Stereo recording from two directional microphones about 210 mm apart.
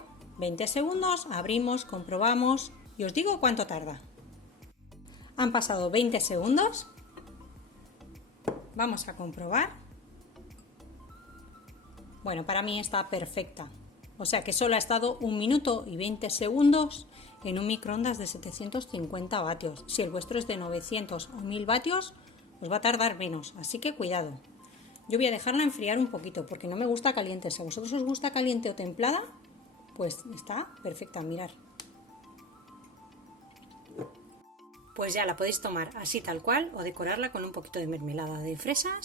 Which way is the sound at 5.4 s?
20° left (ahead or behind).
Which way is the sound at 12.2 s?
30° left (ahead or behind).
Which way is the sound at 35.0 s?
40° right (ahead or behind).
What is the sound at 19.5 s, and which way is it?
A woman's voice, 25° left (ahead or behind).